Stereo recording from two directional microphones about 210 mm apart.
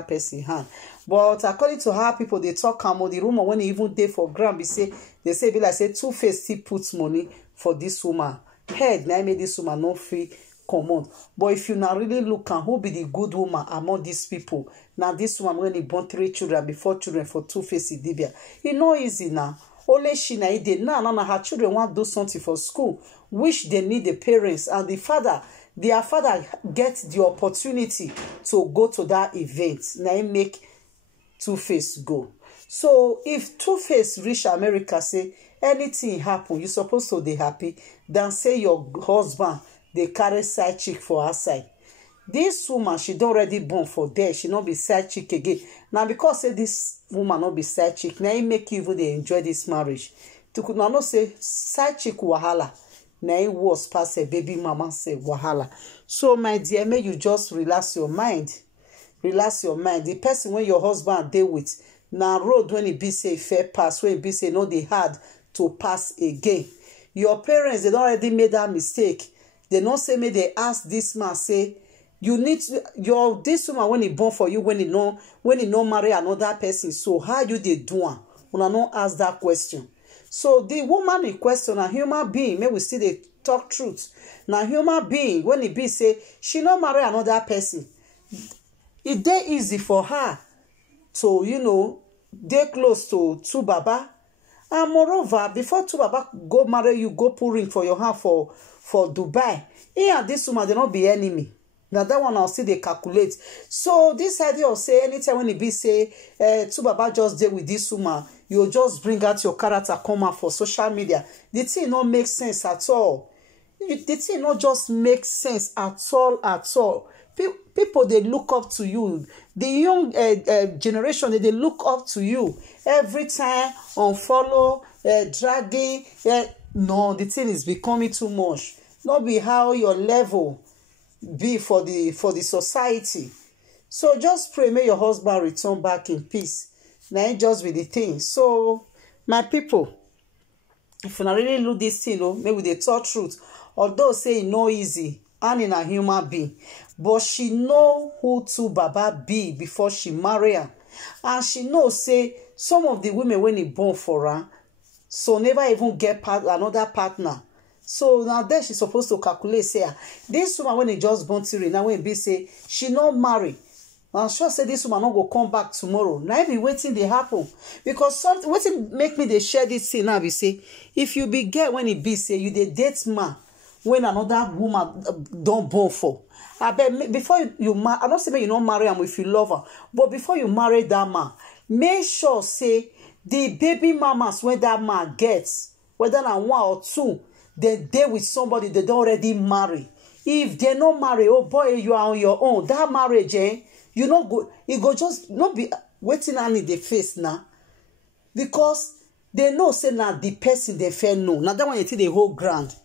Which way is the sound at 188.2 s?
10° left (ahead or behind).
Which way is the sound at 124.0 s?
10° right (ahead or behind).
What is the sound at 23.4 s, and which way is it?
Speech, 15° left (ahead or behind).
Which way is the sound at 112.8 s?
15° left (ahead or behind).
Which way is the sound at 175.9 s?
5° right (ahead or behind).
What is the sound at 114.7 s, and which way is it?
Speech, 20° right (ahead or behind).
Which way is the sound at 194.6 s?
15° left (ahead or behind).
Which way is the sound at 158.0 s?
20° left (ahead or behind).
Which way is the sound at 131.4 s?
20° left (ahead or behind).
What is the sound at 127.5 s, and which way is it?
Speech, 25° right (ahead or behind).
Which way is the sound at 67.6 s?
15° left (ahead or behind).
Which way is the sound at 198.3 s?
20° left (ahead or behind).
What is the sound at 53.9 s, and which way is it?
Speech, 15° left (ahead or behind).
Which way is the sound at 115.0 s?
10° right (ahead or behind).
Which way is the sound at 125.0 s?
20° left (ahead or behind).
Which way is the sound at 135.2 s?
15° left (ahead or behind).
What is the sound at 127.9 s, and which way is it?
Speech, centre (ahead or behind).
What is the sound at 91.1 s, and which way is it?
A woman's voice, 15° left (ahead or behind).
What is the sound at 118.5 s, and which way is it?
Speech, 10° right (ahead or behind).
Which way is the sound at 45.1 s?
15° left (ahead or behind).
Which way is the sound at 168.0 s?
Centre (ahead or behind).